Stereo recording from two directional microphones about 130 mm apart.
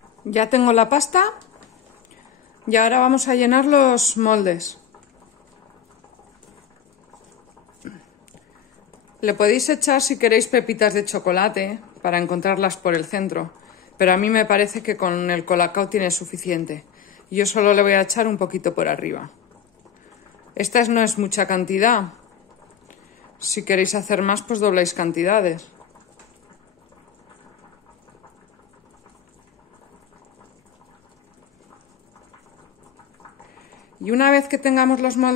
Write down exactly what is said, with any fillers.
Ya tengo la pasta y ahora vamos a llenar los moldes. Le podéis echar si queréis pepitas de chocolate para encontrarlas por el centro, pero a mí me parece que con el Colacao tiene suficiente. Yo solo le voy a echar un poquito por arriba. Esta no es mucha cantidad. Si queréis hacer más, pues dobláis cantidades. Y una vez que tengamos los moldes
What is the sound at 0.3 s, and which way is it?
Speech, 60° left (ahead or behind).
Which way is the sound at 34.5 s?
90° left.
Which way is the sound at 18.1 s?
75° left (ahead or behind).